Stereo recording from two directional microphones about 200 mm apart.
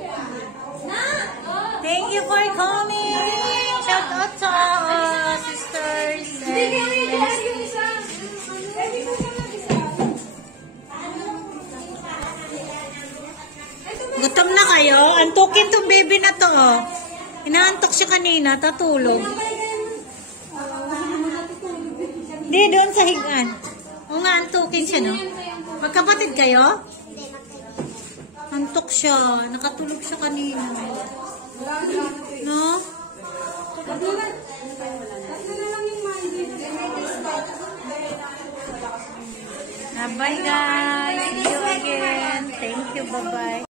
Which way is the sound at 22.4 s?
40° left (ahead or behind).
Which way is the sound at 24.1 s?
60° left (ahead or behind).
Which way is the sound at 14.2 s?
60° left (ahead or behind).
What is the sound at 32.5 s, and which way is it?
A woman's voice, 65° left (ahead or behind).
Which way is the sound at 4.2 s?
5° right (ahead or behind).